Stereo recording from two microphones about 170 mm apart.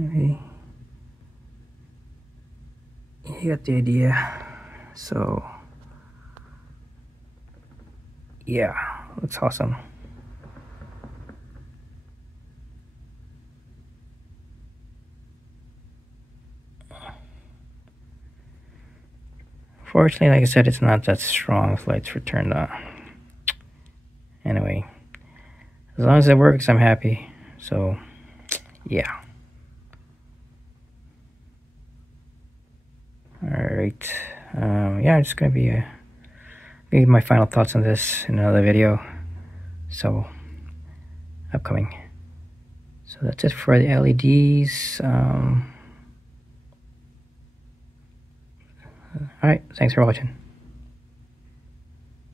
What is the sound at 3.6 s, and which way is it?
Speech, 20° right (ahead or behind).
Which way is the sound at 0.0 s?
10° right (ahead or behind).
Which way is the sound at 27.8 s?
5° right (ahead or behind).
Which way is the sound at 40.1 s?
10° right (ahead or behind).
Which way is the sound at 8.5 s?
10° right (ahead or behind).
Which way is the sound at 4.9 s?
20° right (ahead or behind).